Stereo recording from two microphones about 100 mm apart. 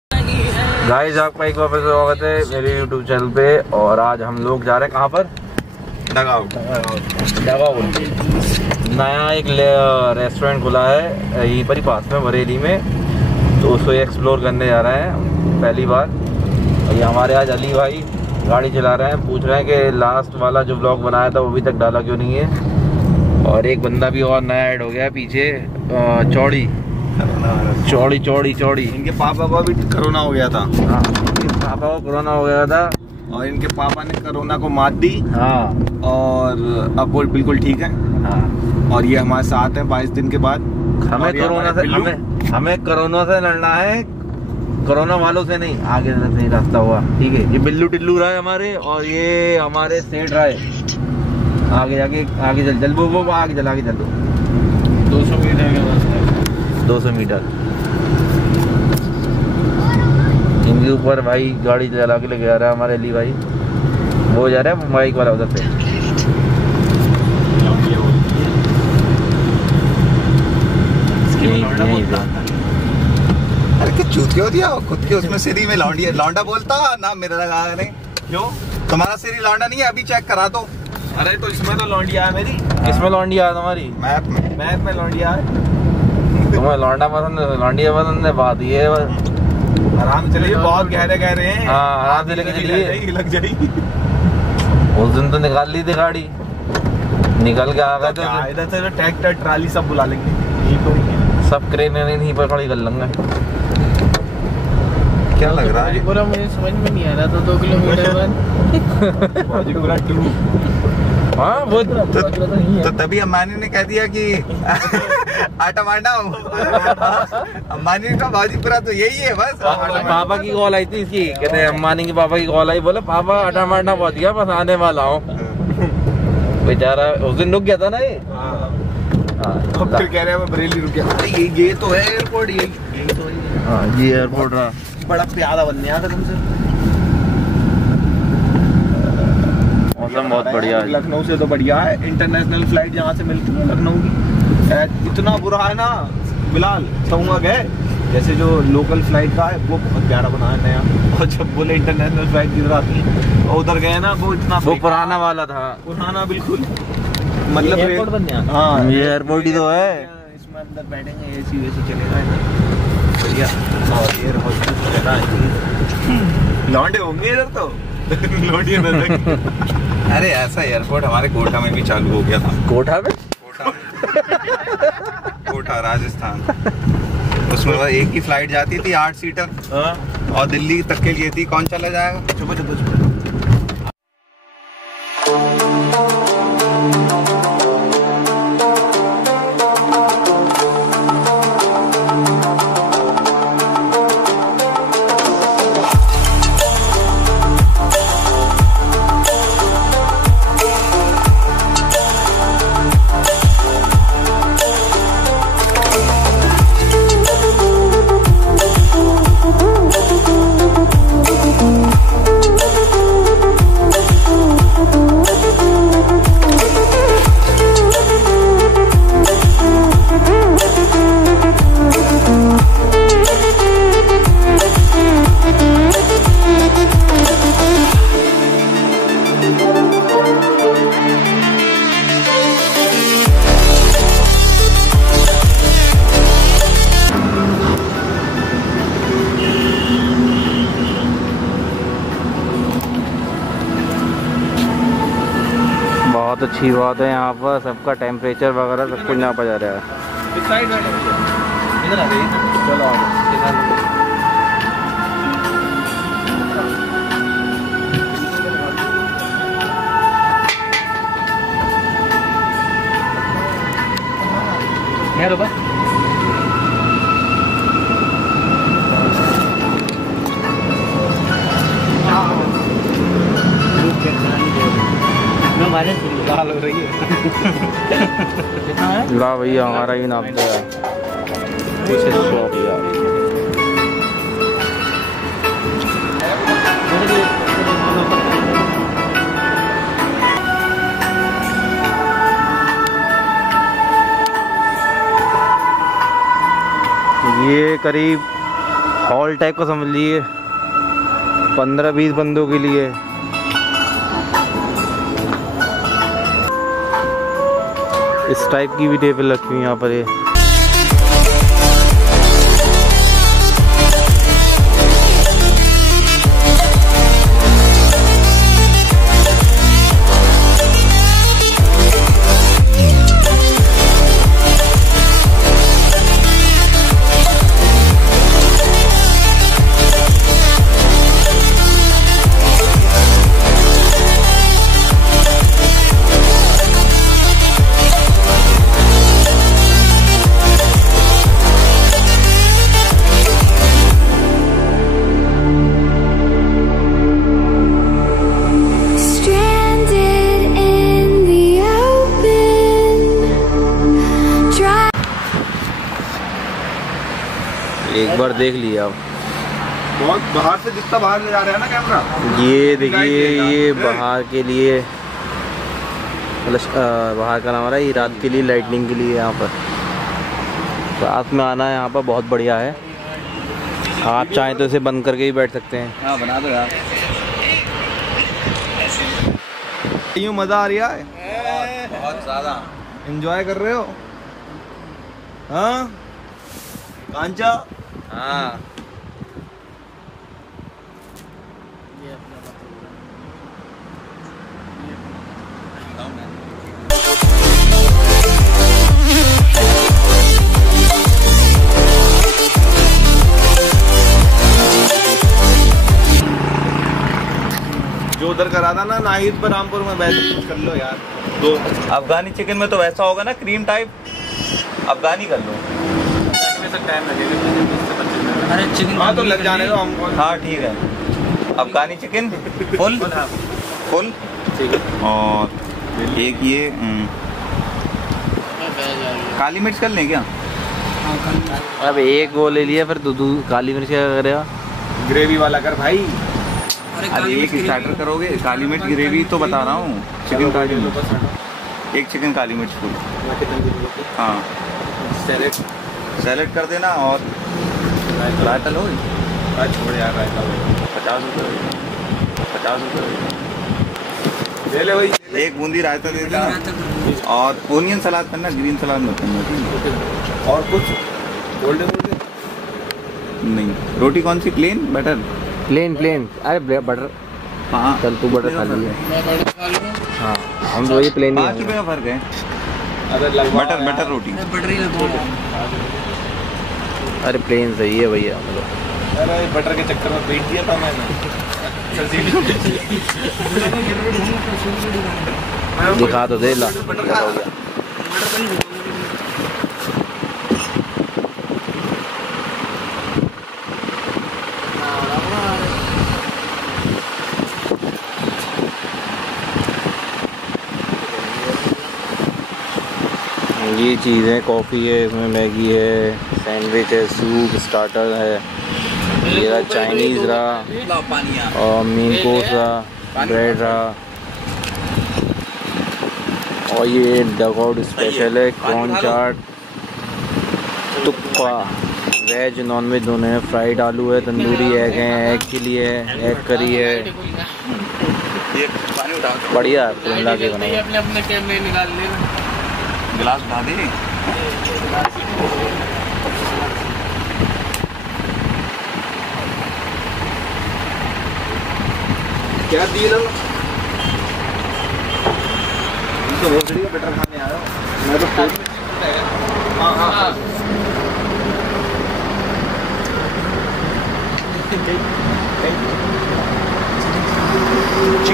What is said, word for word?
Guys आपका एक बार फिर स्वागत है मेरे यूट्यूब चैनल पे। और आज हम लोग जा रहे हैं कहाँ पर? डगआउट। डगआउट नया एक रेस्टोरेंट खुला है यहीं पर ही पास में बरेली में, तो उसको एक्सप्लोर करने जा रहे हैं पहली बार। और ये हमारे आज अली भाई गाड़ी चला रहे हैं, पूछ रहे हैं कि लास्ट वाला जो ब्लॉग बनाया था वो अभी तक डाला क्यों नहीं है। और एक बंदा भी और नया ऐड हो गया पीछे, चौड़ी चौड़ी चौड़ी चौड़ी इनके पापा को भी कोरोना हो गया था। हाँ, इनके पापा को कोरोना हो गया था और इनके पापा ने कोरोना को मात दी। हाँ, और अब वो बिल्कुल ठीक है। हाँ, और ये हमारे साथ हैं बाईस दिन के बाद। हमें कोरोना से हमें हमें कोरोना से लड़ना है, कोरोना वालों से नहीं। आगे से सही रास्ता हुआ, ठीक है। ये बिल्लू टिल्लू रहा है हमारे, और ये हमारे सेठ रहा है। आगे जाके आगे चल चल वो वो आगे चल आगे चलो दो सौ मीटर दो सौ मीटर इनके ऊपर भाई गाड़ी चला के लेके जा रहा है हमारे अली भाई। वो जा रहा है बाइक वाला उधर पे। अरे क्या चूत क्यों दिया खुद के उसमें सिरी में लौंडिया लौंडा बोलता ना मेरा लगा रहे क्यों? तुम्हारा सिरी लौंडा नहीं है, अभी चेक करा दो। अरे तो इसमें तो लौंडिया है मेरी। किसमें लौंडिया है तुम्हारी? मैप में मैप में लौंडिया है। तुम्हें लौंडा पसंद है, लौंडिया पसंद है, बात ये है। आराम चलिए, बहुत गहरे गहरे हैं। हाँ, आराम से लेके चलिए, लग जाएगी। उस दिन तो निकाल ली थी गाड़ी, निकल के आ गए थे। इधर से ट्रैक्टर ट्राली सब बुला लेंगे, सब क्रेन नहीं पर खड़ी कर लेंगे। क्या लग रहा है? पूरा मुझे समझ में नहीं आ रहा था। दो किलोमीटर बाद हाँ वो तो, तो तभी अम्बानी ने कह दिया कि आटा मारना। अम्बानी का बाजीपुरा तो यही है बस। पापा की कॉल आई थी इसकी, कहते हैं अम्बानी के पापा की कॉल आई, बोला पापा आटा मारना पहुंच गया, बस आने वाला हूँ। बेचारा उस दिन रुक गया था ना ये। हाँ, फिर कह रहे हैं बरेली रुक गया। ये ये तो है एयरपोर्ट, यही यही तो है। हाँ, ये एयरपोर्ट रहा। बड़ा प्यारा बनने आता तुमसे। मौसम बहुत बढ़िया है। लखनऊ से तो बढ़िया है। इंटरनेशनल फ्लाइट जहाँ से मिलती है लखनऊ की। इतना बुरा है ना बिलाल, कहूँगा गए जैसे जो लोकल फ्लाइट का है वो बहुत प्यारा बना है नया। और जब बोले इंटरनेशनल फ्लाइट की आती है और उधर गए ना, वो इतना वो पुराना वाला था, पुराना बिल्कुल। मतलब एयरपोर्ट बन गया। हाँ, ये एयरपोर्ट ही तो है। इसमें अंदर बैठेंगे, एसी वेसी चलेगा बढ़िया। और एयर हॉस्टल लौंडे होंगे इधर तो। अरे ऐसा एयरपोर्ट हमारे कोटा में भी चालू हो गया था। कोटा में? कोटा में। कोटा राजस्थान। उसमें एक ही फ्लाइट जाती थी आठ सीटर, और दिल्ली तक के लिए थी। कौन चला जाएगा? चुप चुप चुप। बहुत अच्छी बात है, यहाँ पर सबका टेम्परेचर वगैरह सब कुछ यहाँ पर जा रहा है। इस साइड इधर आ गई, चलो यार बस हमारे लाल हो रही है। ला भैया हमारा ही नाप दिया। This is shop, yeah. ये करीब हॉल टाइप का समझ लीजिए, पंद्रह बीस बंदों के लिए। इस टाइप की भी टेबल रखी हुई यहाँ पर। ये एक बार देख लिया आप, बहुत बाहर से जितना बाहर ले जा रहे हैं ना कैमरा। ये देखिए, ये बाहर के लिए, बाहर का नाम आ रहा है, ये रात के लिए लाइटनिंग के लिए। यहाँ पर रात में आना है यहाँ पर बहुत बढ़िया है। आप चाहें तो इसे बंद करके ही बैठ सकते हैं। हाँ बना दो यार, यूँ मज़ा आ रहा है, बहुत ज़्यादा एंजॉय कर रहे हो। हाँ कांचा, हाँ जो उधर करा था ना नाहिद पर रामपुर में, वैसे कर लो यार। दो अफगानी चिकन में तो वैसा होगा ना, क्रीम टाइप, अफगानी कर लो। टाइम लगेगा। अरे चिकन हाँ तो लग जाने दो हमको। हाँ ठीक है, अफगानी चिकन फुल फुल ठीक है। और एक ये काली मिर्च कर लें क्या? अब एक वो ले लिया, फिर दो दो काली मिर्च क्या करेगा? ग्रेवी वाला कर भाई। अरे एक स्टार्टर करोगे, काली मिर्च ग्रेवी तो बता रहा हूँ। चिकन काली मिर्च, एक चिकन काली मिर्च फुल। हाँ सैलेड सैलेड कर देना। और रायता लो छोड़ यार, रायता पचास रुपये पचास रुपये ले ले भाई। एक बूंदी रायता दे देना, और ओनियन सलाद करना, ग्रीन सलाद मत करना। और कुछ गोल्डन गोल्डन नहीं। रोटी कौन सी, प्लेन बटर? प्लेन प्लेन अरे बटर। हाँ चल तू बटर खा लीजिए। हाँ हम तो वही प्लेन ही। पाँच रुपये का फर्क है। बटर बटर रोटी, बटर ही लगवाओ। अरे प्लेन सही है भैया। अरे बटर के चक्कर में पीट दिया था मैंने। दिखा तो दे ला। ये चीज़ें, कॉफ़ी है इसमें, मैगी है, सैंडविच है, सूप, स्टार्टर है, ये रहा चाइनीज़ रहा, और मेन कोर्स रहा, ब्रेड रहा, और ये डगआउट स्पेशल है कॉर्न चाट, तुक्पा, वेज नॉन वेज दोनों है, फ्राइड आलू है, तंदूरी एग है, एग चिली है, एग करी है, बढ़िया है मिला के बनाया। अपने अपने कैमरे निकाल लेना, गिलास उठा दे। क्या दिए लोग? तो बहुत बढ़िया बटर खाने आया हूँ मैं तो। हाँ हाँ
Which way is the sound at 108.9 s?
Centre (ahead or behind).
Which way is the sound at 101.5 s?
5° right (ahead or behind).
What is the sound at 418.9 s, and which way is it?
Speech, 5° left (ahead or behind).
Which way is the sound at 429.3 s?
20° right (ahead or behind).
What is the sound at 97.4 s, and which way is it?
Speech, 5° right (ahead or behind).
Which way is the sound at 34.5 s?
Centre (ahead or behind).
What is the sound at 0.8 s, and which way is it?
Speech, centre (ahead or behind).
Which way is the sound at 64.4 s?
15° right (ahead or behind).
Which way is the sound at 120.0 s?
5° left (ahead or behind).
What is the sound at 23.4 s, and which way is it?
Speech, 5° left (ahead or behind).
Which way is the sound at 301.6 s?
Centre (ahead or behind).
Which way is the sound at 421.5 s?
10° right (ahead or behind).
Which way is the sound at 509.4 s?
50° left (ahead or behind).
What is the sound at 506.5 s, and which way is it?
Speech, 35° left (ahead or behind).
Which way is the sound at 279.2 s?
5° left (ahead or behind).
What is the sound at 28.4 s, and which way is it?
Speech, 30° right (ahead or behind).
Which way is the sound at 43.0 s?
50° right (ahead or behind).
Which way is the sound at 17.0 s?
10° right (ahead or behind).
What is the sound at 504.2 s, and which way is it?
Speech, 45° left (ahead or behind).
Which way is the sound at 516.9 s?
45° left (ahead or behind).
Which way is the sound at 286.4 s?
5° left (ahead or behind).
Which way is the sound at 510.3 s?
40° left (ahead or behind).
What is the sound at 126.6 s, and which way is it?
Speech, 5° left (ahead or behind).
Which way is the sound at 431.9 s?
5° right (ahead or behind).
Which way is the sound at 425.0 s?
30° right (ahead or behind).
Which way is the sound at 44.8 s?
55° right (ahead or behind).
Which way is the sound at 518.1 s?
25° left (ahead or behind).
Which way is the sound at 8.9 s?
5° left (ahead or behind).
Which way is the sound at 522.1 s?
15° left (ahead or behind).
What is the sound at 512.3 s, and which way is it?
Speech, 50° left (ahead or behind).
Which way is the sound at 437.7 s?
20° right (ahead or behind).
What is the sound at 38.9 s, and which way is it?
Speech, centre (ahead or behind).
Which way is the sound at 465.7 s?
35° right (ahead or behind).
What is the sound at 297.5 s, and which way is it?
A man's voice, 5° right (ahead or behind).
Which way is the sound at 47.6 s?
45° right (ahead or behind).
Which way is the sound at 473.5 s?
10° right (ahead or behind).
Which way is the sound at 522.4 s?
30° left (ahead or behind).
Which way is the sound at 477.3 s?
15° left (ahead or behind).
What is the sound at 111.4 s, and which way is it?
Speech, centre (ahead or behind).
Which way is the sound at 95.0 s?
Centre (ahead or behind).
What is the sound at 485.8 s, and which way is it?
Speech, centre (ahead or behind).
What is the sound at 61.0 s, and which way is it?
Speech, 20° right (ahead or behind).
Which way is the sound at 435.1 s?
15° left (ahead or behind).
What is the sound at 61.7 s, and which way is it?
Speech, 35° right (ahead or behind).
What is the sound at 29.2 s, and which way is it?
Speech, 10° right (ahead or behind).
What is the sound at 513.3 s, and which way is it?
Speech, 35° left (ahead or behind).